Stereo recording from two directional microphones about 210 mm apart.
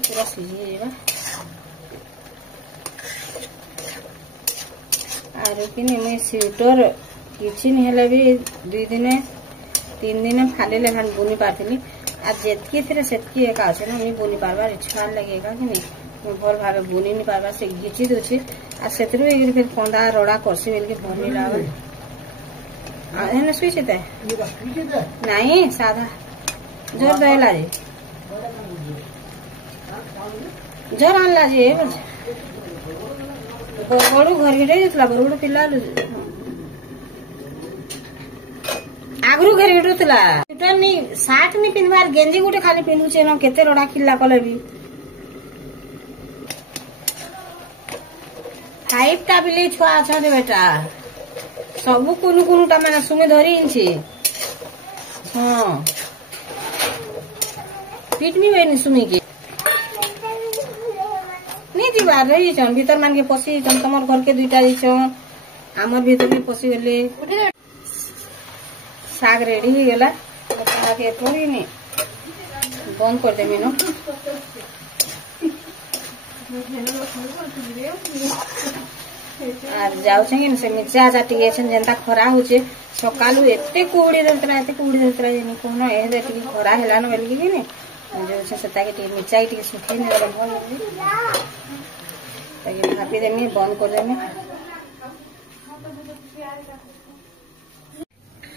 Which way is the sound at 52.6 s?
45° right (ahead or behind).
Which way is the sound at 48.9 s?
45° right (ahead or behind).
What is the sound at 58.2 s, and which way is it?
A woman's voice, 50° right (ahead or behind).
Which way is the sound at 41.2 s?
50° right (ahead or behind).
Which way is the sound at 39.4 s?
45° right (ahead or behind).